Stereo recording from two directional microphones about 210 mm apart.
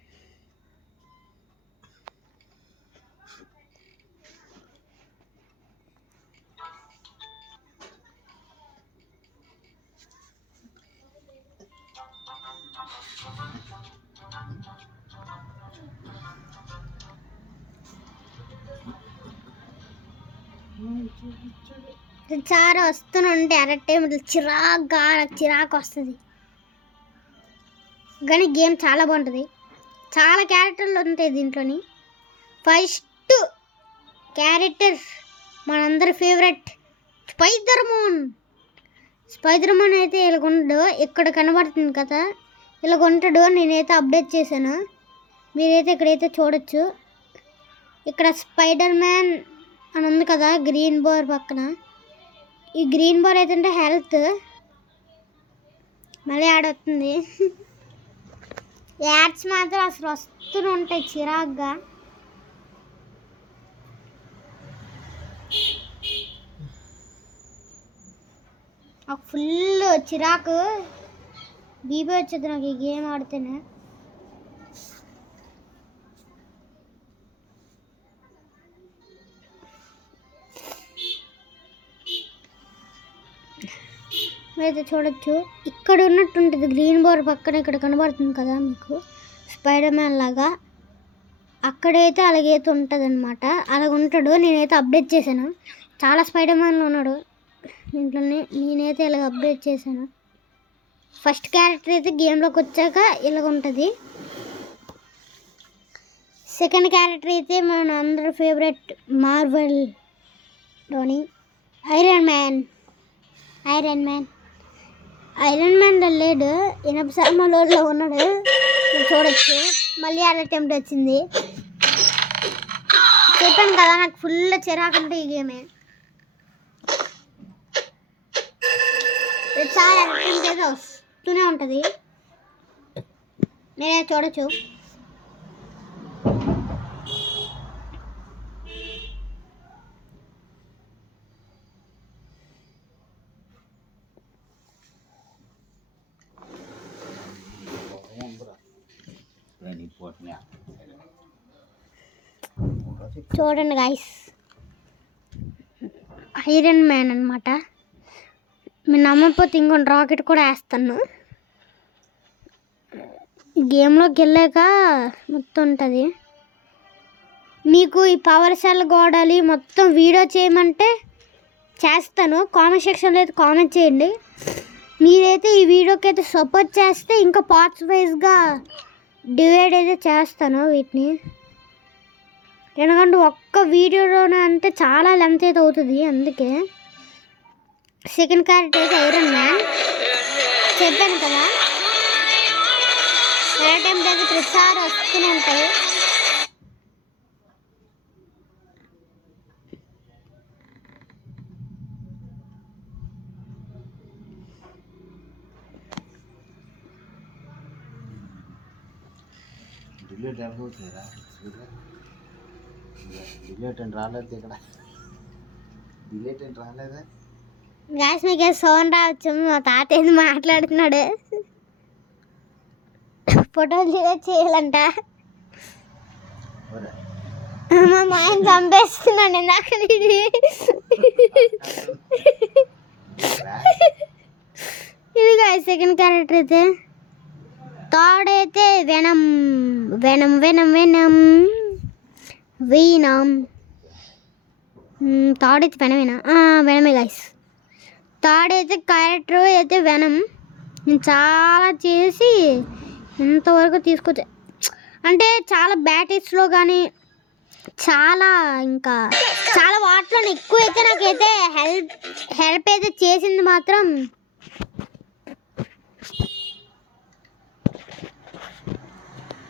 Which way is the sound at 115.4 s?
25° left (ahead or behind).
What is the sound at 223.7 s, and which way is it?
A child's voice, 20° left (ahead or behind).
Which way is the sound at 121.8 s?
45° right (ahead or behind).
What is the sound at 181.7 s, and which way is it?
Music, 10° right (ahead or behind).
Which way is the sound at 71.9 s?
5° left (ahead or behind).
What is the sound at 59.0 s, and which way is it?
Child singing, 10° left (ahead or behind).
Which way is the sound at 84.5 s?
40° left (ahead or behind).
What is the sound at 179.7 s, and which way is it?
Speech, 40° left (ahead or behind).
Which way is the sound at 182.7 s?
35° left (ahead or behind).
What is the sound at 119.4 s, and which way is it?
A child's voice, centre (ahead or behind).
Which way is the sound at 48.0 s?
40° left (ahead or behind).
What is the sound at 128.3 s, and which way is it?
Telephone bell ringing, 20° right (ahead or behind).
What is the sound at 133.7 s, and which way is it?
A woman's voice, 30° left (ahead or behind).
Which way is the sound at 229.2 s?
20° left (ahead or behind).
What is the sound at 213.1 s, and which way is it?
Speech, 35° right (ahead or behind).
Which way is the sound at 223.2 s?
40° left (ahead or behind).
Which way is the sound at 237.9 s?
50° left (ahead or behind).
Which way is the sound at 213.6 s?
25° right (ahead or behind).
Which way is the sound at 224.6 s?
40° left (ahead or behind).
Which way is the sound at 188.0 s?
35° left (ahead or behind).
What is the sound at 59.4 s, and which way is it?
A child's voice, 5° left (ahead or behind).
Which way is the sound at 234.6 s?
40° left (ahead or behind).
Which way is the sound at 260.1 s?
25° left (ahead or behind).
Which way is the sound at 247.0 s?
45° left (ahead or behind).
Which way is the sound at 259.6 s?
35° left (ahead or behind).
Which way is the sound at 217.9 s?
30° left (ahead or behind).